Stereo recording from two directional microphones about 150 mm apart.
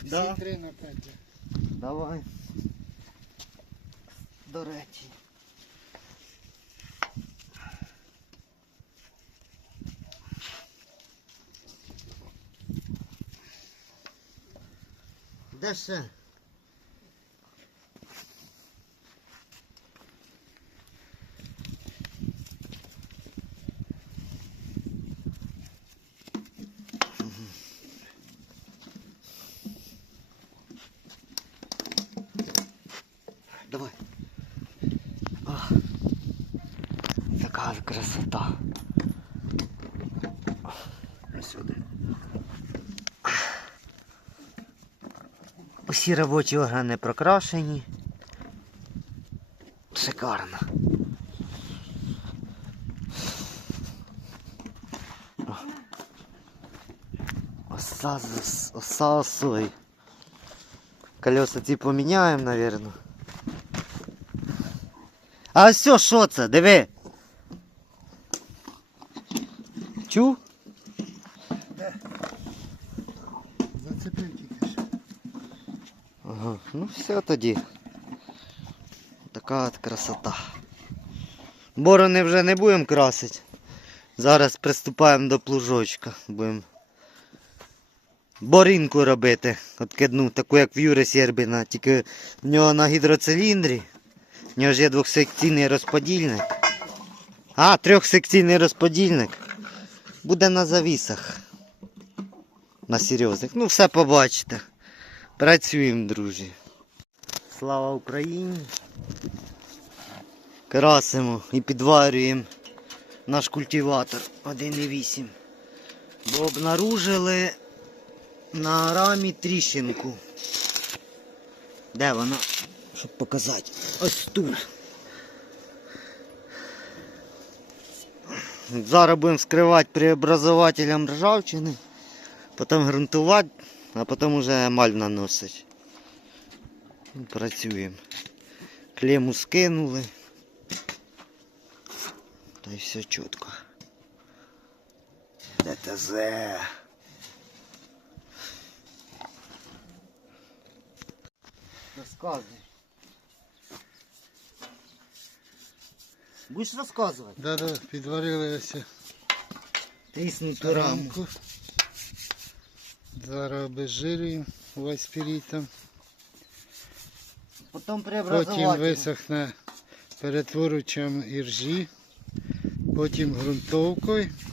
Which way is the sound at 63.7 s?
5° left (ahead or behind).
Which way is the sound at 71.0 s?
60° left (ahead or behind).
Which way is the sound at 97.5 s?
5° right (ahead or behind).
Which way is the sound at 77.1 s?
Centre (ahead or behind).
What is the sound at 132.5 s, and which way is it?
Speech, 15° right (ahead or behind).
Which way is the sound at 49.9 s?
5° right (ahead or behind).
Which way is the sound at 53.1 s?
Centre (ahead or behind).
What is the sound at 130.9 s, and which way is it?
Speech, 15° right (ahead or behind).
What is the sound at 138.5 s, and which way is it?
Speech, centre (ahead or behind).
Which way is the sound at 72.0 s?
15° left (ahead or behind).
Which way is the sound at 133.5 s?
Centre (ahead or behind).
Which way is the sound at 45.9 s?
5° right (ahead or behind).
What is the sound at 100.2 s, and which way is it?
Speech, 5° left (ahead or behind).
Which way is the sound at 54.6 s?
60° left (ahead or behind).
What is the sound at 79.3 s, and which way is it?
Speech, centre (ahead or behind).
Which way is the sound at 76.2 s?
Centre (ahead or behind).